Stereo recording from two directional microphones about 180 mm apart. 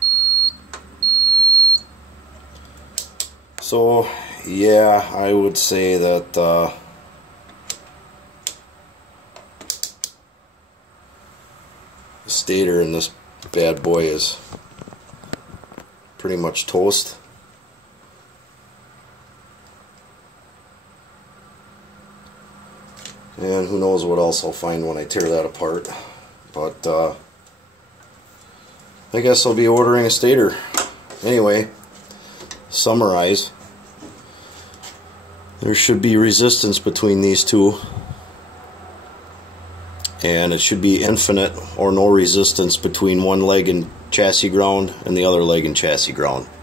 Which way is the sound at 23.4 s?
20° left (ahead or behind).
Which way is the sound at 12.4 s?
30° left (ahead or behind).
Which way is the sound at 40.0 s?
30° left (ahead or behind).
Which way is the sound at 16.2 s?
20° left (ahead or behind).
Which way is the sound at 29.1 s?
25° left (ahead or behind).